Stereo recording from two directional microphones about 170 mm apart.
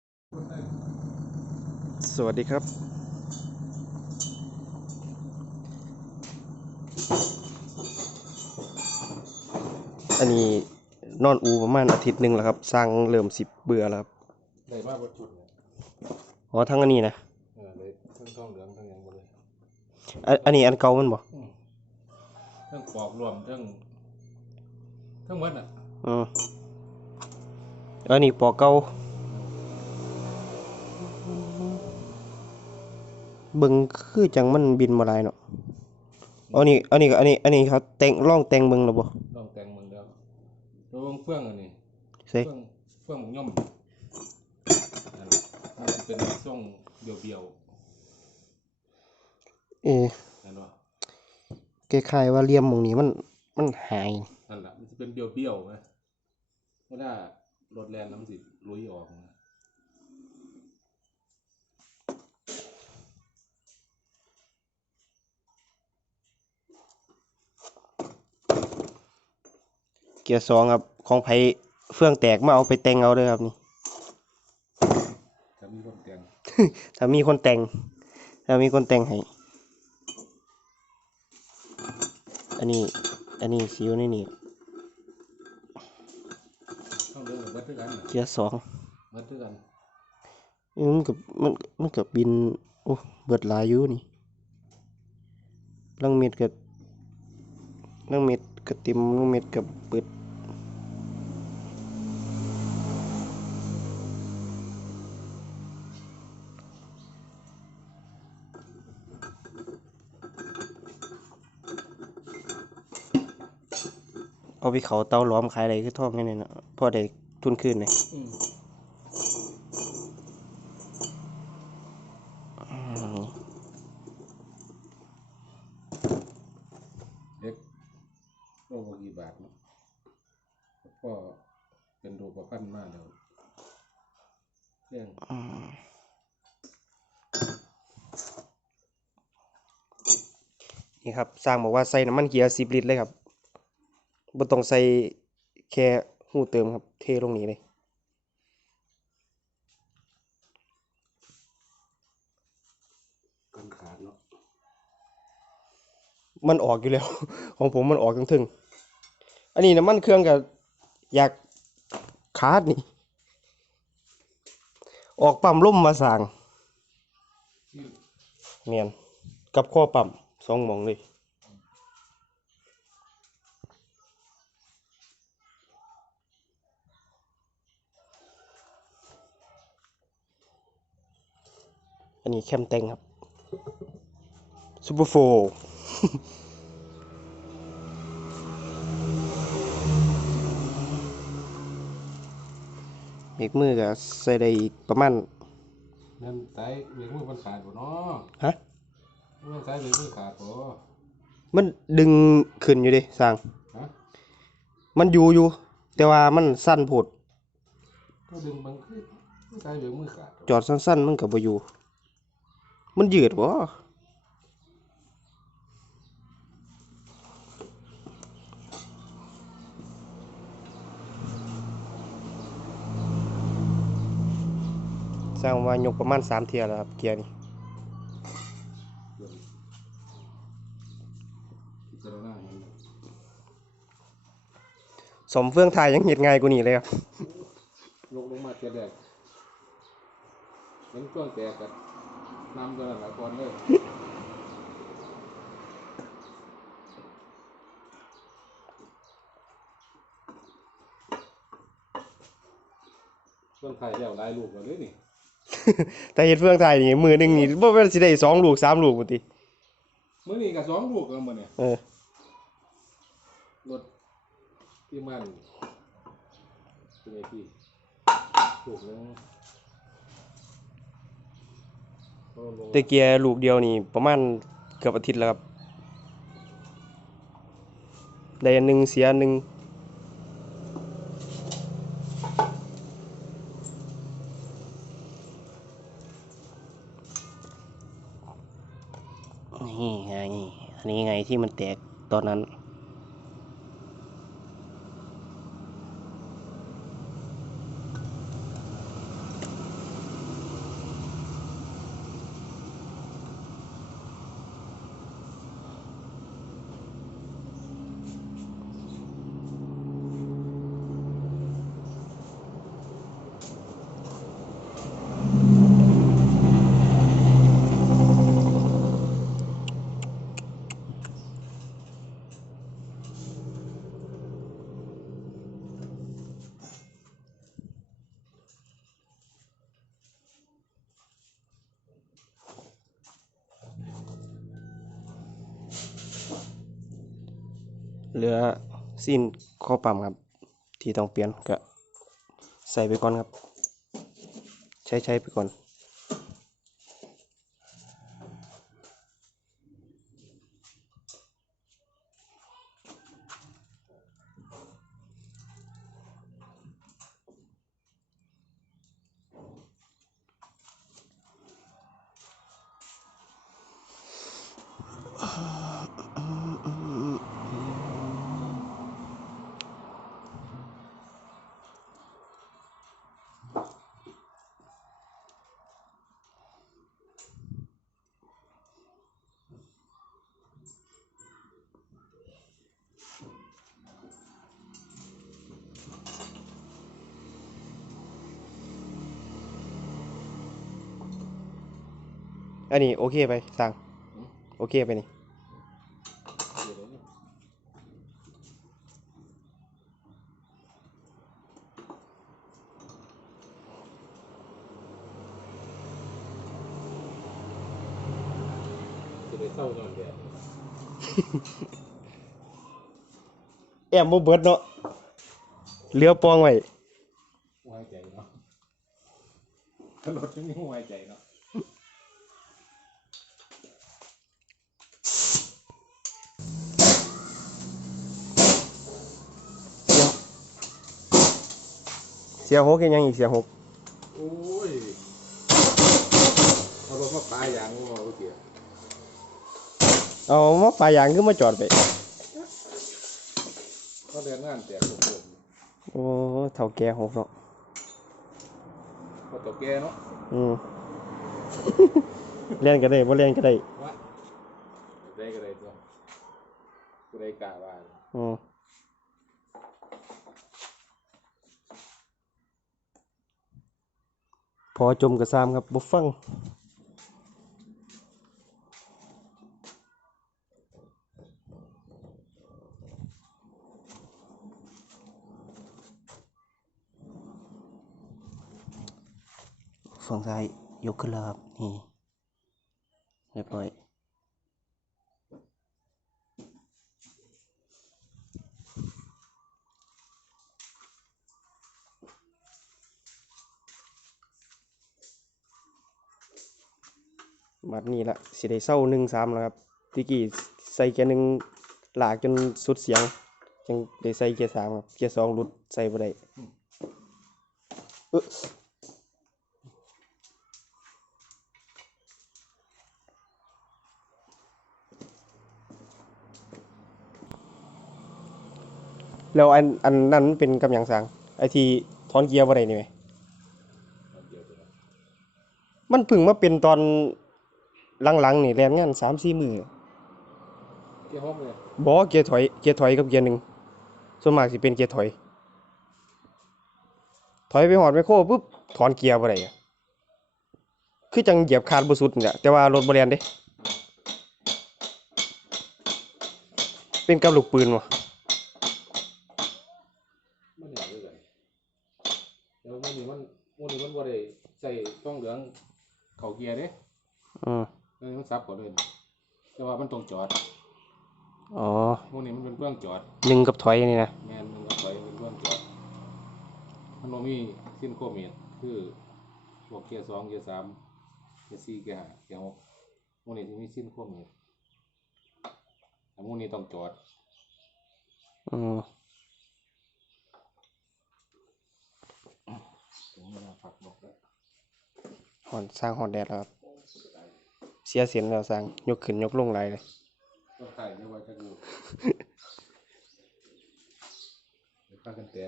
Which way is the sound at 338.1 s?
10° left (ahead or behind).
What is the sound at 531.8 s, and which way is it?
Speech, 35° left (ahead or behind).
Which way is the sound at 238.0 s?
15° left (ahead or behind).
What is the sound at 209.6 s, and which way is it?
Speech, 30° left (ahead or behind).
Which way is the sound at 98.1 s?
5° left (ahead or behind).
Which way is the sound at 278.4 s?
25° left (ahead or behind).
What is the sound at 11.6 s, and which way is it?
Speech, 20° left (ahead or behind).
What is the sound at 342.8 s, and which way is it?
Speech, 30° left (ahead or behind).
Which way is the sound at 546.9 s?
15° left (ahead or behind).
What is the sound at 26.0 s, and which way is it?
Speech, 5° left (ahead or behind).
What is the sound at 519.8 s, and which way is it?
A man's voice, 20° left (ahead or behind).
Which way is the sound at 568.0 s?
40° left (ahead or behind).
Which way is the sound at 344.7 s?
25° left (ahead or behind).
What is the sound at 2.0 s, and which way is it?
Speech, 10° left (ahead or behind).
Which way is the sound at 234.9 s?
20° left (ahead or behind).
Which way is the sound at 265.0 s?
25° left (ahead or behind).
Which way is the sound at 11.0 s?
25° left (ahead or behind).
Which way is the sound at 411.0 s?
25° left (ahead or behind).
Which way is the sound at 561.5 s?
25° left (ahead or behind).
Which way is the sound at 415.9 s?
35° left (ahead or behind).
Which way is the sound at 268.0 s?
10° left (ahead or behind).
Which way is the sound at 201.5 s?
20° left (ahead or behind).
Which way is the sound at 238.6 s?
15° left (ahead or behind).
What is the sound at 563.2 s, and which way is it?
Speech, 25° left (ahead or behind).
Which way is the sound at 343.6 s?
30° left (ahead or behind).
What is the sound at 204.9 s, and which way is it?
Speech, 25° left (ahead or behind).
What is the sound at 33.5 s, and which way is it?
Speech, 20° left (ahead or behind).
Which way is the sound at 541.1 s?
20° left (ahead or behind).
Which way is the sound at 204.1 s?
20° left (ahead or behind).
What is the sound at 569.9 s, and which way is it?
Speech, 35° left (ahead or behind).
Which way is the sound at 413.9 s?
50° left (ahead or behind).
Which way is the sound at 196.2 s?
30° left (ahead or behind).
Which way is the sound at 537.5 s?
25° left (ahead or behind).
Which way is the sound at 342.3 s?
35° left (ahead or behind).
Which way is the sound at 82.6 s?
25° left (ahead or behind).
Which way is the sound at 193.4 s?
20° left (ahead or behind).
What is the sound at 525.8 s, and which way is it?
A man's voice, 30° left (ahead or behind).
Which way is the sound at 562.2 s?
45° left (ahead or behind).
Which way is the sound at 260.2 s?
25° left (ahead or behind).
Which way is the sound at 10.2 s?
30° left (ahead or behind).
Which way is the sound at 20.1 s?
15° left (ahead or behind).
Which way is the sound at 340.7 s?
10° left (ahead or behind).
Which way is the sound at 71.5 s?
10° left (ahead or behind).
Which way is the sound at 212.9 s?
20° left (ahead or behind).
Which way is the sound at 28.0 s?
10° left (ahead or behind).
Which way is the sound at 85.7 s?
5° left (ahead or behind).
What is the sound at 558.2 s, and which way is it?
Speech, 55° left (ahead or behind).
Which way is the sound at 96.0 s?
20° left (ahead or behind).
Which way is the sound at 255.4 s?
20° left (ahead or behind).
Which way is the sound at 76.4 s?
10° left (ahead or behind).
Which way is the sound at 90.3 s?
20° left (ahead or behind).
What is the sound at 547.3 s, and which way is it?
A man's voice, 10° left (ahead or behind).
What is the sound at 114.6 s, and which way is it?
Speech, 20° left (ahead or behind).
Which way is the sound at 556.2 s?
45° left (ahead or behind).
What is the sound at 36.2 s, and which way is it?
Speech, 40° left (ahead or behind).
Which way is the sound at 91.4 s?
20° left (ahead or behind).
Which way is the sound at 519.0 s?
5° right (ahead or behind).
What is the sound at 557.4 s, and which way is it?
Speech, 25° left (ahead or behind).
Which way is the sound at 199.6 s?
35° left (ahead or behind).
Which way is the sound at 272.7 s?
15° left (ahead or behind).